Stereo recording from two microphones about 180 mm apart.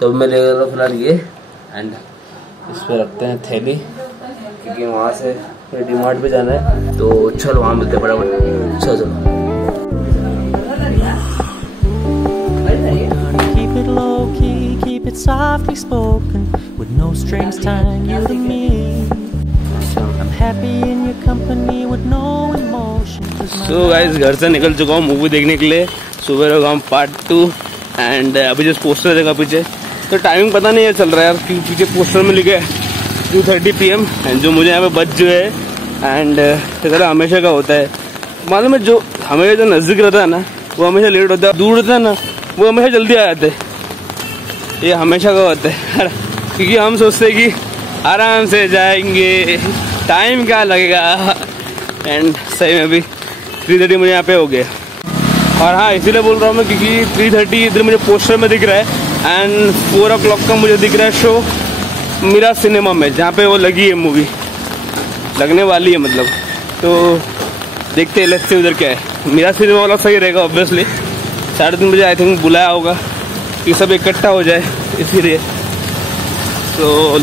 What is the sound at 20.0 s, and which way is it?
Music, centre (ahead or behind).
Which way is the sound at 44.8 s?
5° right (ahead or behind).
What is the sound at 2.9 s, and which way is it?
A man's voice, 10° right (ahead or behind).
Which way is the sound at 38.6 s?
5° right (ahead or behind).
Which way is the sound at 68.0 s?
5° right (ahead or behind).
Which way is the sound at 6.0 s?
10° right (ahead or behind).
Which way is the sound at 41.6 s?
Centre (ahead or behind).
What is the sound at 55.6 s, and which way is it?
Speech, 5° left (ahead or behind).